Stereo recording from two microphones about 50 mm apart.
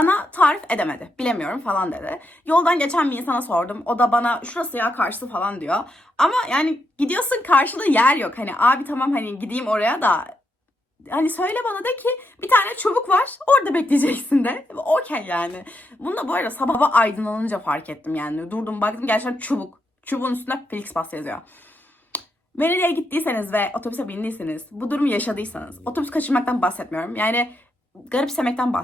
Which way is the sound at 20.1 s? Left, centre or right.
Left.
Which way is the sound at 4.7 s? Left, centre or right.
Left.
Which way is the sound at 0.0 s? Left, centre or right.
Left.